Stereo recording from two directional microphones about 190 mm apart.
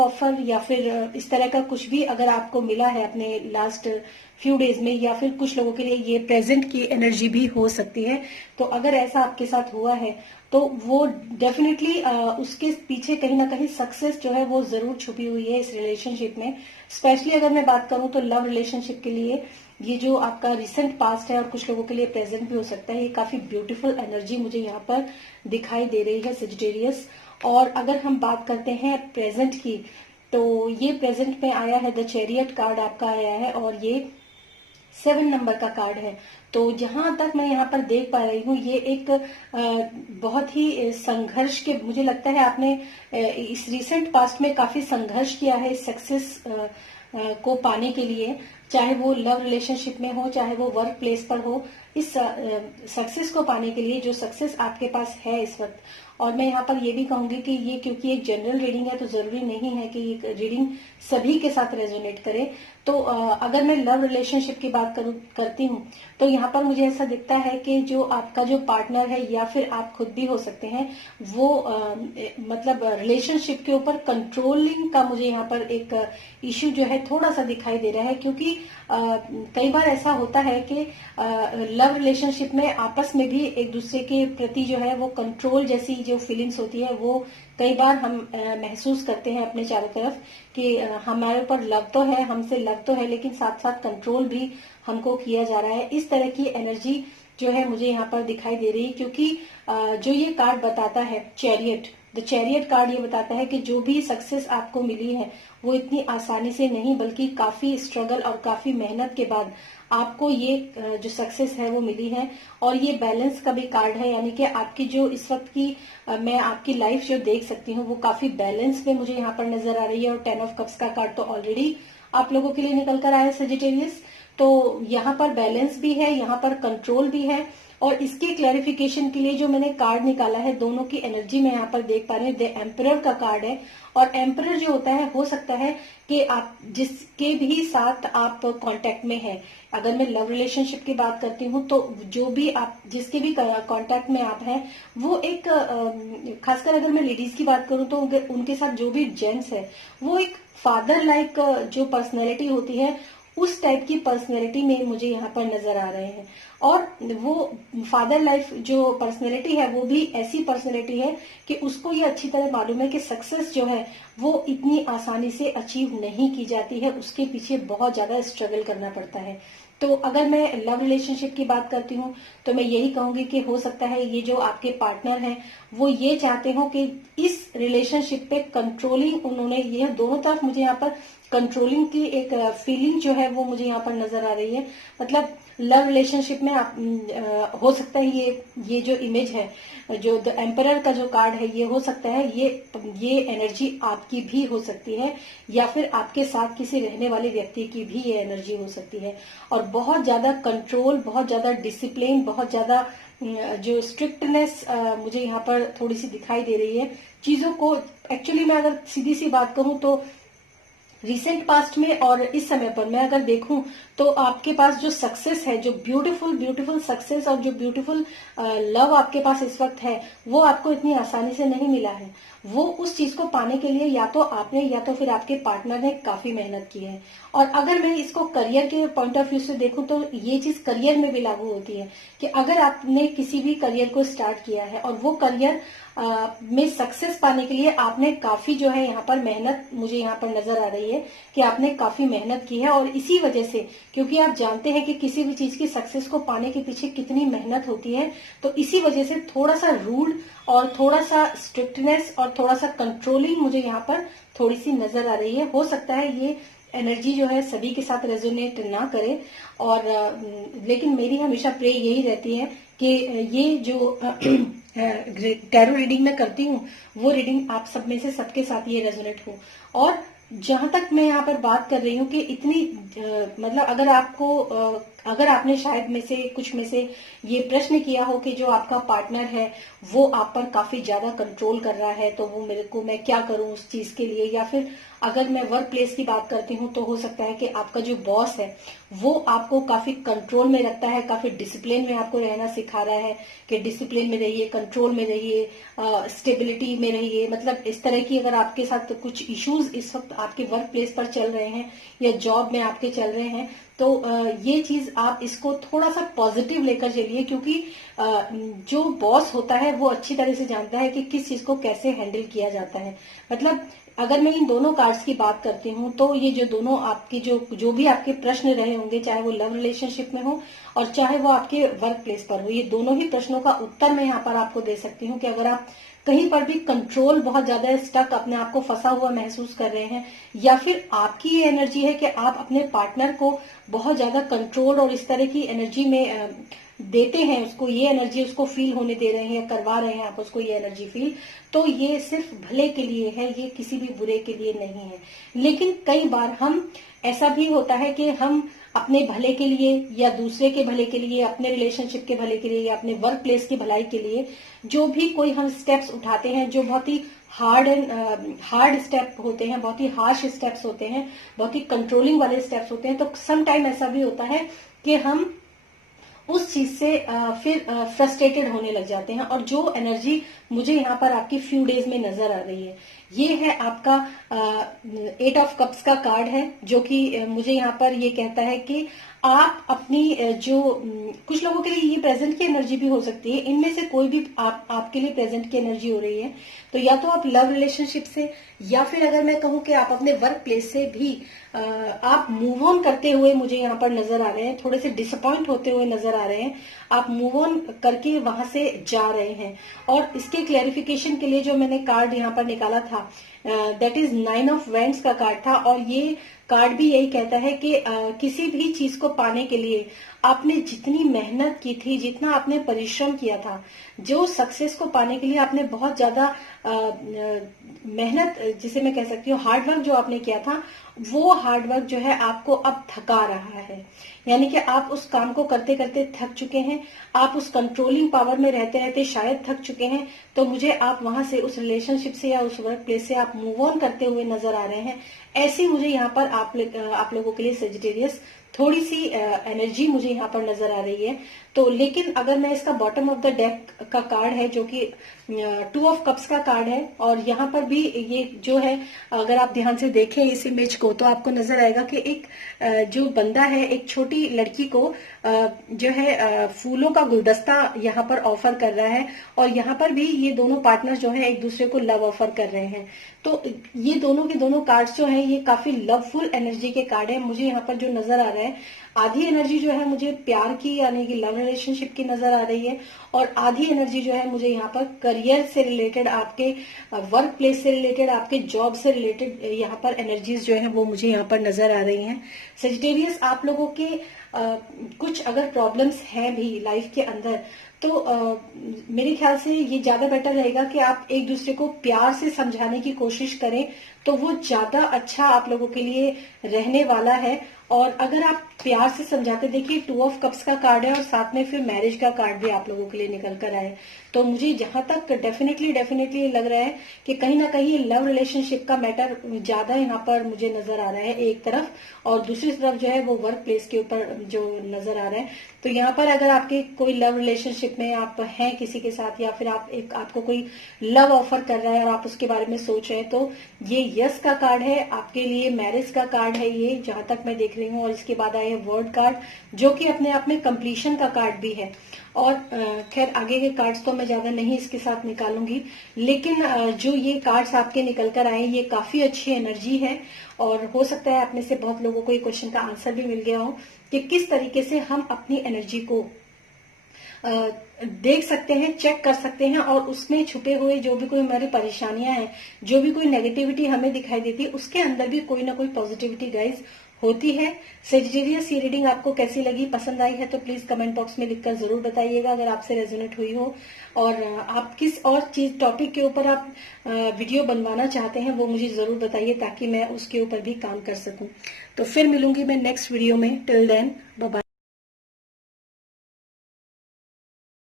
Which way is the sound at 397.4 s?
35° left (ahead or behind).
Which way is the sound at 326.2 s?
30° left (ahead or behind).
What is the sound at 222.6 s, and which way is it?
Speech, 30° left (ahead or behind).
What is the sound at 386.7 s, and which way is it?
A woman's voice, 35° left (ahead or behind).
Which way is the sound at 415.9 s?
35° left (ahead or behind).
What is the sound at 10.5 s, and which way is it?
A woman's voice, 30° left (ahead or behind).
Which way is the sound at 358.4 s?
35° left (ahead or behind).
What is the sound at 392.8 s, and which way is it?
A woman's voice, 35° left (ahead or behind).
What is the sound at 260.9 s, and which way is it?
A woman's voice, 35° left (ahead or behind).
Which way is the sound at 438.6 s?
35° left (ahead or behind).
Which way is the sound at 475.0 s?
40° left (ahead or behind).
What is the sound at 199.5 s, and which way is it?
Speech, 30° left (ahead or behind).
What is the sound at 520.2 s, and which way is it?
Speech, 35° left (ahead or behind).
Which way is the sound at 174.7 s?
30° left (ahead or behind).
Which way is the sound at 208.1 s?
30° left (ahead or behind).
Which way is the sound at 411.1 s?
35° left (ahead or behind).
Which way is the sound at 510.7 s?
40° left (ahead or behind).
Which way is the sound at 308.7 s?
30° left (ahead or behind).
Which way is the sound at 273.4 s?
35° left (ahead or behind).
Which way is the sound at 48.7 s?
35° left (ahead or behind).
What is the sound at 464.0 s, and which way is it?
A woman's voice, 35° left (ahead or behind).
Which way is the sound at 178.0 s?
30° left (ahead or behind).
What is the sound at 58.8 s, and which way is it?
A woman's voice, 35° left (ahead or behind).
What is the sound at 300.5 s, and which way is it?
A woman's voice, 35° left (ahead or behind).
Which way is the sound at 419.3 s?
35° left (ahead or behind).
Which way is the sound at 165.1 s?
30° left (ahead or behind).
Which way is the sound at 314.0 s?
30° left (ahead or behind).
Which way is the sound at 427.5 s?
35° left (ahead or behind).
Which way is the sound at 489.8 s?
40° left (ahead or behind).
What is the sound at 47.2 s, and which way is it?
A woman's voice, 35° left (ahead or behind).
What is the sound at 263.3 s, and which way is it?
A woman's voice, 35° left (ahead or behind).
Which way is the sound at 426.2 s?
30° left (ahead or behind).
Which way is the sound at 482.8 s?
35° left (ahead or behind).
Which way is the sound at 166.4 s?
30° left (ahead or behind).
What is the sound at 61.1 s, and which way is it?
A woman's voice, 30° left (ahead or behind).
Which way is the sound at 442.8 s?
40° left (ahead or behind).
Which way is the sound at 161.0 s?
30° left (ahead or behind).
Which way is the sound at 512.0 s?
40° left (ahead or behind).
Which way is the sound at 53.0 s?
35° left (ahead or behind).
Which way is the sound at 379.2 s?
30° left (ahead or behind).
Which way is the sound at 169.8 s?
30° left (ahead or behind).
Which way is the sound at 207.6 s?
30° left (ahead or behind).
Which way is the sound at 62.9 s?
30° left (ahead or behind).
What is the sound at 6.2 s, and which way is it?
Speech, 55° left (ahead or behind).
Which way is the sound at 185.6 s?
35° left (ahead or behind).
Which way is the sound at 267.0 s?
35° left (ahead or behind).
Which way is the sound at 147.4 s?
30° left (ahead or behind).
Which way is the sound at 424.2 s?
35° left (ahead or behind).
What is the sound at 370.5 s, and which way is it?
A woman's voice, 30° left (ahead or behind).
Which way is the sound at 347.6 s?
35° left (ahead or behind).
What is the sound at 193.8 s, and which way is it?
Speech, 30° left (ahead or behind).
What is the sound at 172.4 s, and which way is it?
Speech, 30° left (ahead or behind).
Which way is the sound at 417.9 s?
40° left (ahead or behind).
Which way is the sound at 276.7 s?
35° left (ahead or behind).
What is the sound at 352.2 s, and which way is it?
Speech, 35° left (ahead or behind).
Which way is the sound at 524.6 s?
35° left (ahead or behind).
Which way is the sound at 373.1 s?
35° left (ahead or behind).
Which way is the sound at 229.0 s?
30° left (ahead or behind).